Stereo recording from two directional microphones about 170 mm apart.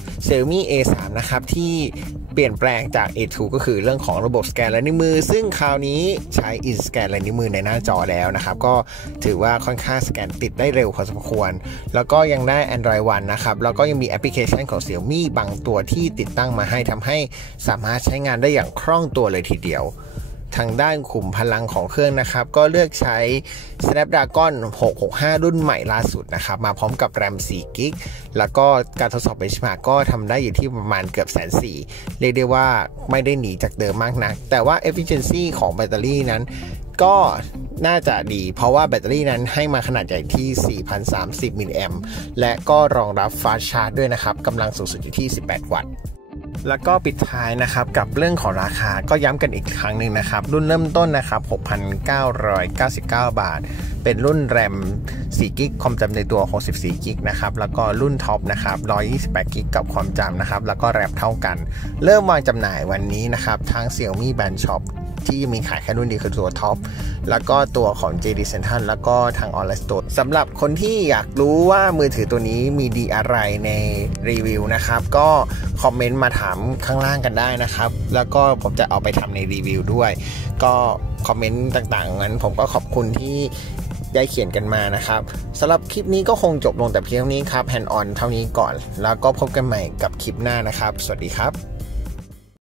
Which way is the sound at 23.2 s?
25° right (ahead or behind).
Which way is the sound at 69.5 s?
15° right (ahead or behind).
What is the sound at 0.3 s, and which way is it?
Speech, 35° right (ahead or behind).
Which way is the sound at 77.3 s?
35° right (ahead or behind).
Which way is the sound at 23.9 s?
35° right (ahead or behind).